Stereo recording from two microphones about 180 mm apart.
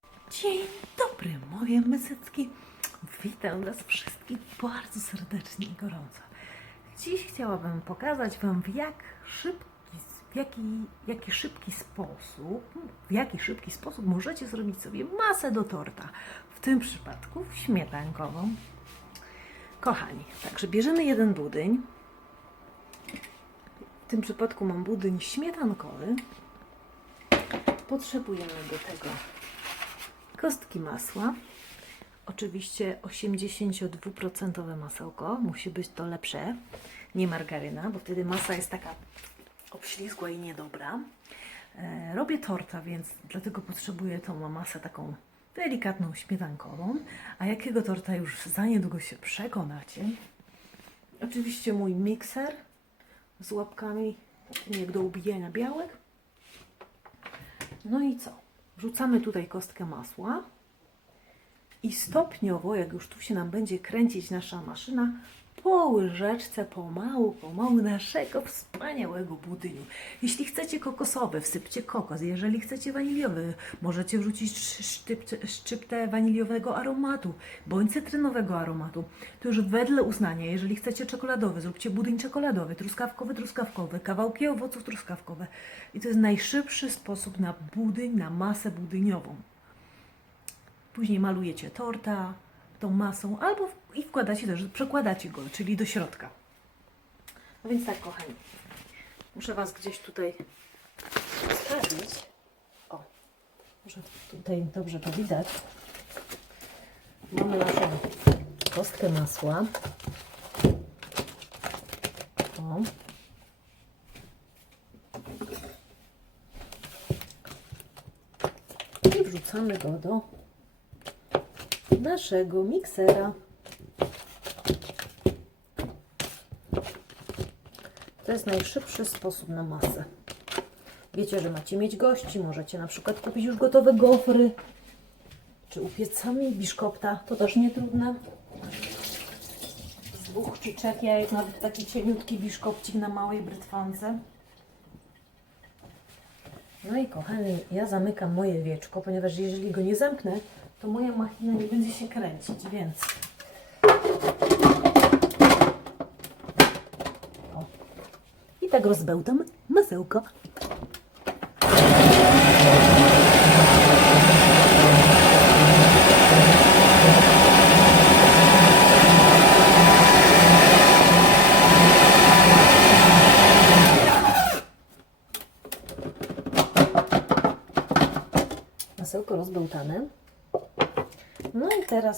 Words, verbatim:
Dzień dobry, moje myseczki. Witam Was wszystkich bardzo serdecznie i gorąco. Dziś chciałabym pokazać Wam, w jak szybki, w jaki, jaki szybki sposób, w jaki szybki sposób możecie zrobić sobie masę do torta. W tym przypadku śmietankową. Kochani, także bierzemy jeden budyń. W tym przypadku mam budyń śmietankowy. Potrzebujemy do tego kostki masła. Oczywiście osiemdziesiąt dwa procent masełko. Musi być to lepsze, nie margaryna, bo wtedy masa jest taka obślizgła i niedobra. E, robię torta, więc dlatego potrzebuję tą masę taką delikatną, śmietankową. A jakiego torta już za niedługo się przekonacie. Oczywiście mój mikser z łapkami jak do ubijania białek. No i co? Wrzucamy tutaj kostkę masła i stopniowo, jak już tu się nam będzie kręcić nasza maszyna, po łyżeczce, pomału, pomału naszego wspaniałego budyniu. Jeśli chcecie kokosowy, wsypcie kokos. Jeżeli chcecie waniliowy, możecie wrzucić szczyptę, szczyptę waniliowego aromatu, bądź cytrynowego aromatu. To już wedle uznania. Jeżeli chcecie czekoladowy, zróbcie budyń czekoladowy, truskawkowy, truskawkowy, kawałki owoców truskawkowe. I to jest najszybszy sposób na budyń, na masę budyniową. Później malujecie torta tą masą, albo w, i wkładacie też, przekładacie go, czyli do środka. No więc tak, kochani, muszę Was gdzieś tutaj stawić. O, może tutaj dobrze to widać. Mamy naszą kostkę masła. O. I wrzucamy go do naszego miksera. To jest najszybszy sposób na masę. Wiecie, że macie mieć gości, możecie na przykład kupić już gotowe gofry, czy upiec sami biszkopta, to też nie trudne. Z dwóch czy trzech jajek, nawet taki cieniutki biszkopcik na małej brytwance. No i kochani, ja zamykam moje wieczko, ponieważ jeżeli go nie zamknę, to moja machina nie będzie się kręcić, więc o. I tak rozbełtam masełko. Masełko rozbełtane. No i teraz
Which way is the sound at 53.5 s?
20° right (ahead or behind).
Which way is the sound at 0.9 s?
5° left (ahead or behind).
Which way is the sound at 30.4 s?
10° right (ahead or behind).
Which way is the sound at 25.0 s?
Centre (ahead or behind).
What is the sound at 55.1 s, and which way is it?
A woman's voice, 10° right (ahead or behind).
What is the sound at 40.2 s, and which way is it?
Speech, 10° left (ahead or behind).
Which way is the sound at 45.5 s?
10° left (ahead or behind).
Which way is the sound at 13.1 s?
10° left (ahead or behind).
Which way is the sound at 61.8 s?
10° right (ahead or behind).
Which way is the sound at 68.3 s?
5° right (ahead or behind).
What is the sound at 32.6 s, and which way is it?
Speech, centre (ahead or behind).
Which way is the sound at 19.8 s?
5° right (ahead or behind).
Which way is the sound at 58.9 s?
10° right (ahead or behind).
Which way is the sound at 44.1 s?
5° left (ahead or behind).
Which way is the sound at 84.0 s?
Centre (ahead or behind).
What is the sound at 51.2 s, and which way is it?
A woman's voice, 10° right (ahead or behind).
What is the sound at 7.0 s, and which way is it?
Speech, 10° left (ahead or behind).